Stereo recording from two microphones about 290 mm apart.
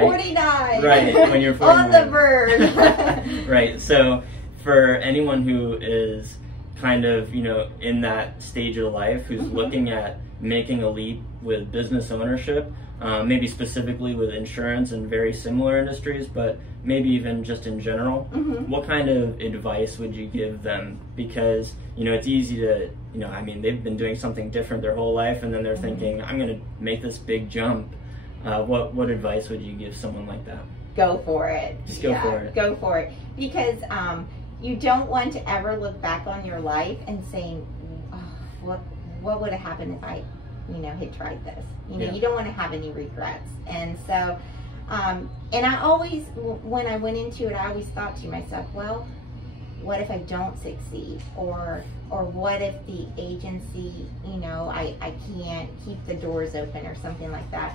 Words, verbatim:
forty-nine. Right, when you're forty-nine. On the verge. Right, so for anyone who is kind of, you know, in that stage of life, who's mm-hmm. looking at making a leap with business ownership, uh, maybe specifically with insurance and very similar industries, but maybe even just in general, mm-hmm. what kind of advice would you give them? Because, you know, it's easy to, you know, I mean, they've been doing something different their whole life, and then they're mm-hmm. thinking, I'm going to make this big jump. Uh, what, what advice would you give someone like that? Go for it. Just go yeah, for it. Go for it. Because um, you don't want to ever look back on your life and saying, oh, what, what would have happened if I, you know, had tried this? You know, yeah. you don't want to have any regrets. And so, um, and I always, when I went into it, I always thought to myself, well, what if I don't succeed? Or, or what if the agency, you know, I, I can't keep the doors open or something like that?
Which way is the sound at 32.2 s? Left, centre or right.
Centre.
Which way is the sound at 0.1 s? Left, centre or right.
Centre.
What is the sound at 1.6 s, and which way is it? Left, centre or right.
Speech, centre.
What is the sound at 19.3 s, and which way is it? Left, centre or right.
Speech, centre.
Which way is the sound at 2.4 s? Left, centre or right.
Centre.